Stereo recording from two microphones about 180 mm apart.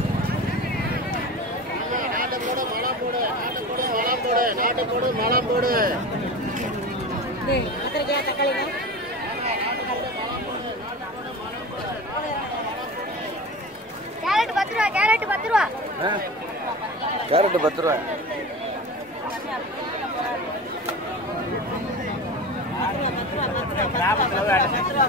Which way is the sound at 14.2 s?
Centre (ahead or behind).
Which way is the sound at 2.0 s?
50° right (ahead or behind).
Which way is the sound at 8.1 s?
65° left (ahead or behind).